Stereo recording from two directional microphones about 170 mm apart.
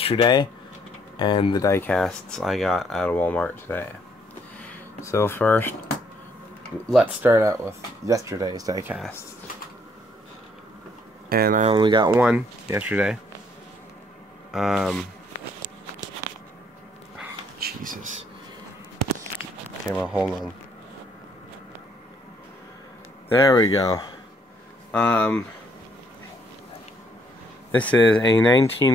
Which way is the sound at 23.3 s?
20° left (ahead or behind).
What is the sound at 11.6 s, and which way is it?
Speech, 30° right (ahead or behind).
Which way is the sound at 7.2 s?
15° right (ahead or behind).